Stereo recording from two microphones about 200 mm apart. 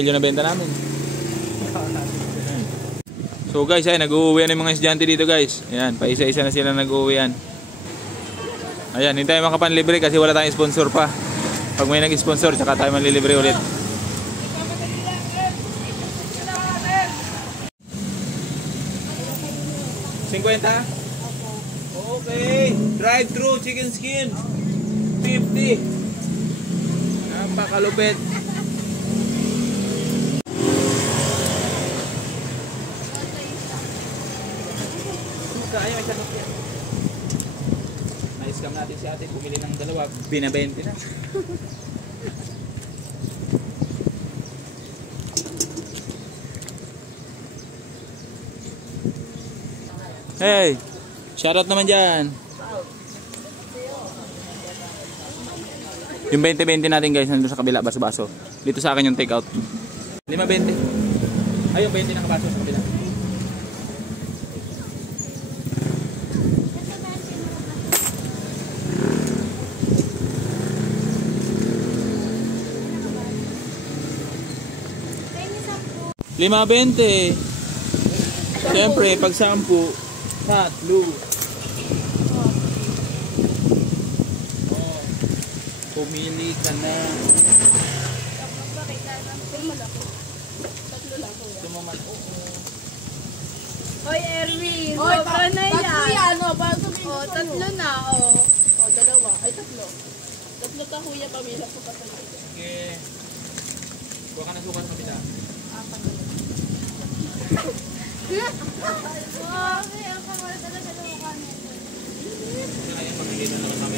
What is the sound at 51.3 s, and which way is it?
Speech, 30° right (ahead or behind).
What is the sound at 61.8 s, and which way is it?
Speech, 55° right (ahead or behind).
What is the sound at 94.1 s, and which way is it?
Speech, 10° left (ahead or behind).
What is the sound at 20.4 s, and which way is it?
Vehicle, 60° right (ahead or behind).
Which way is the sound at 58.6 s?
Centre (ahead or behind).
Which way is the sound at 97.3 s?
10° left (ahead or behind).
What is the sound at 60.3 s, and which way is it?
Speech, 50° right (ahead or behind).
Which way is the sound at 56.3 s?
10° right (ahead or behind).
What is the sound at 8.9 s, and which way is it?
A man's voice, centre (ahead or behind).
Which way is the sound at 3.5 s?
Centre (ahead or behind).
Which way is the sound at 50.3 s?
10° right (ahead or behind).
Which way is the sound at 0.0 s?
30° right (ahead or behind).